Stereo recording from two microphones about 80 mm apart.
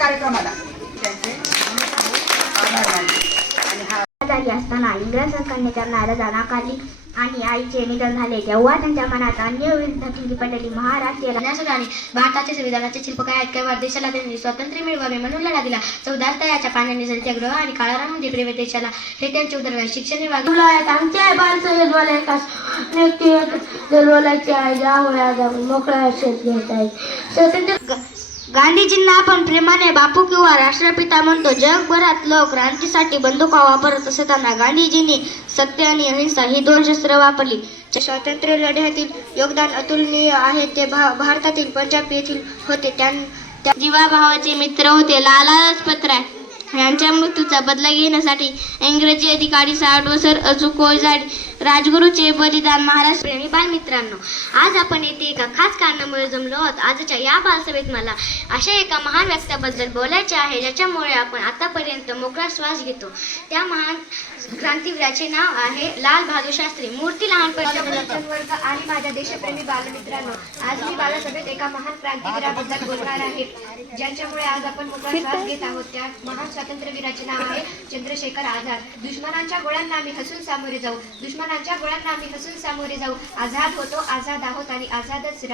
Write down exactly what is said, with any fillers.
कार्यक्रमाला त्यांचे आभार मानतो. आणि हा झाली असताना इंग्रज सरकारने त्यांना रजा नाकारली आणि आईचे निधन झाले तेव्हा त्यांच्या मनात अन्य विरुद्ध पडलेली महाराष्ट्रीय आणि भारताच्या संविधानाचे शिल्पकार आहेत. केवळ देशाला त्यांनी स्वातंत्र्य मिळवावे म्हणून लढा दिला. चौदा तळ्याच्या पाण्याने सत्याग्रह आणि काळाराम दीपे देशाला हे त्यांचे उदाहरण. शिक्षण आमच्या बाल सहजवाले मोकळा शेत घेत आहेत. गांधीजींना आपण प्रेमाने बापू किंवा राष्ट्रपिता म्हणतो. जगभरात लोक क्रांतीसाठी बंदुका वापरत असताना गांधीजींनी सत्य आणि अहिंसा ही दोन शस्त्र वापरली. स्वातंत्र्य लढ्यातील योगदान अतुलनीय आहे. ते भा भारतातील पंजाब येथील होते. त्या जीवाभावाचे मित्र होते. लाला लजपत राय यांच्या मृत्यूचा बदला घेण्यासाठी इंग्रजी अधिकारी साठ वसर अचूक कोळजाडी राजगुरूचे बलिदान महाराष्ट्र प्रेमी बालमित्रांनो, आज आपण येथे एका खास कारणामुळे जमलो आहोत. आजच्या या बालसभेत मला अशा एका महान व्यक्तीबद्दल बोलायचे आहे ज्याच्यामुळे आपण आतापर्यंत मोकळा श्वास घेतो. त्या महान क्रांतीवीराचे नाव आहे लाल बहादूर शास्त्री. मूर्ती लहानपणी वर्ग आणि माझ्या देशप्रेमी बालमित्रांनो, आज मी बालसभेत एका महान क्रांतीवीराबद्दल बोलणार आहे ज्याच्यामुळे आज आपण मोकळा श्वास घेत आहोत. त्या महान स्वातंत्र्यवीराचे नाव आहे चंद्रशेखर आझाद. दुश्मनांच्या गोळ्यांना आम्ही हसून सामोरे जाऊ दुश्मनांच्या गोळ्यांना आम्ही हसून सामोरे जाऊ आझाद होतो, आझाद आहोत आणि आझादच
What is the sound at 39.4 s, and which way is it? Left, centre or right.
A woman's voice, centre.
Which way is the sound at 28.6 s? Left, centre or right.
Right.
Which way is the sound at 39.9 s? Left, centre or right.
Right.